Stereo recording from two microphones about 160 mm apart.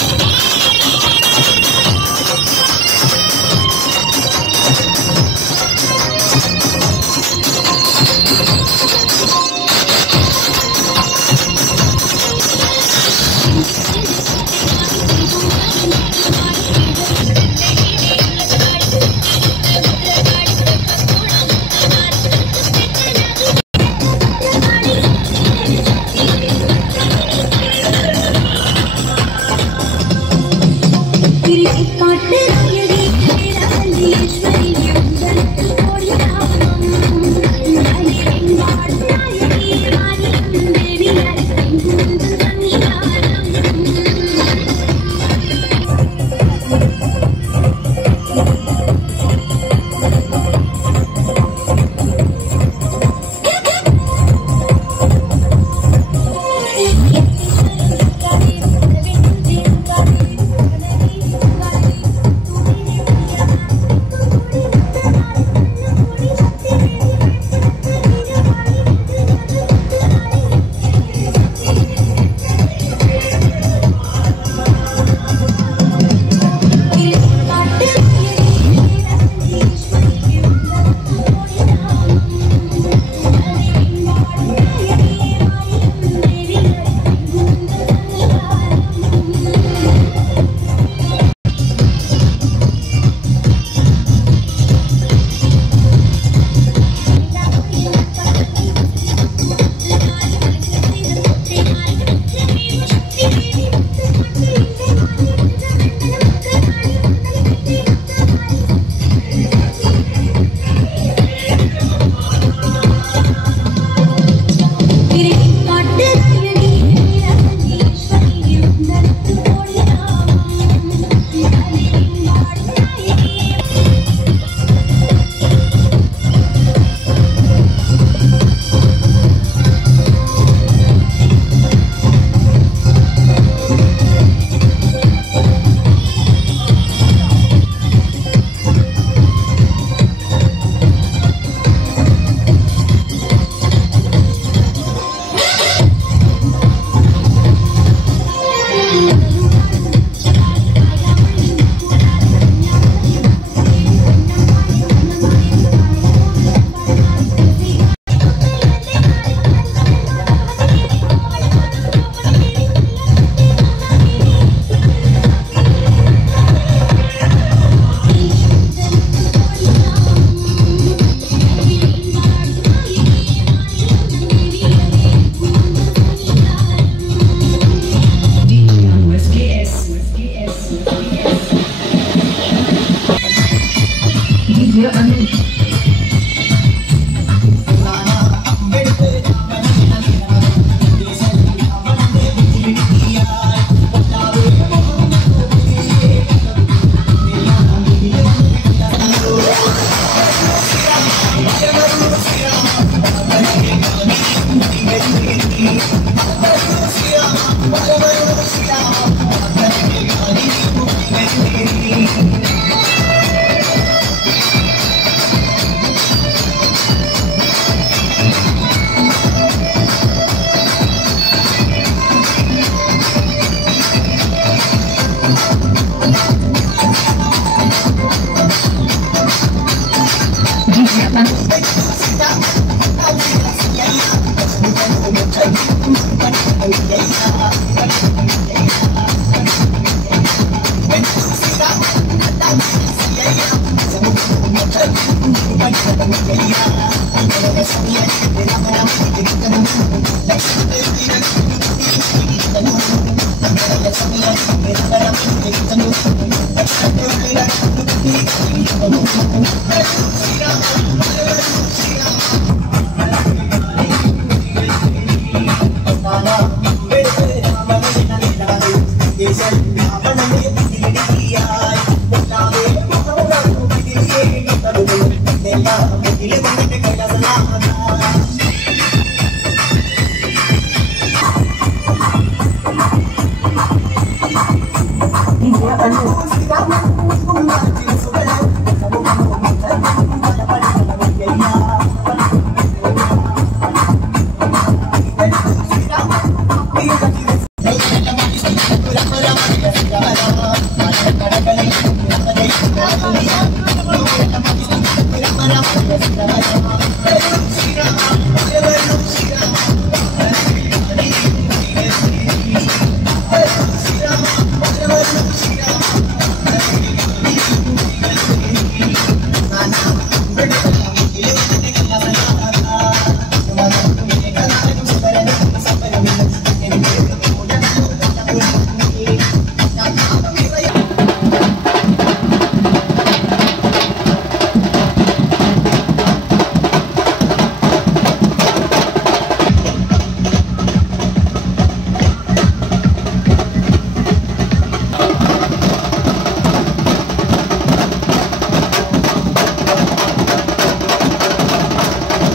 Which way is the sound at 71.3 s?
30° right (ahead or behind).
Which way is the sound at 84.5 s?
35° right (ahead or behind).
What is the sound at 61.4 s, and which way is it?
Music, 30° right (ahead or behind).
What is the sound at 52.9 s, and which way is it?
Music, 35° right (ahead or behind).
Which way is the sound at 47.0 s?
35° right (ahead or behind).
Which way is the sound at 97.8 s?
35° right (ahead or behind).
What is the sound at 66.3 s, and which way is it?
Music, 25° right (ahead or behind).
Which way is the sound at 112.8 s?
40° right (ahead or behind).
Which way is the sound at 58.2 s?
35° right (ahead or behind).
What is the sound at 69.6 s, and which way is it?
Music, 30° right (ahead or behind).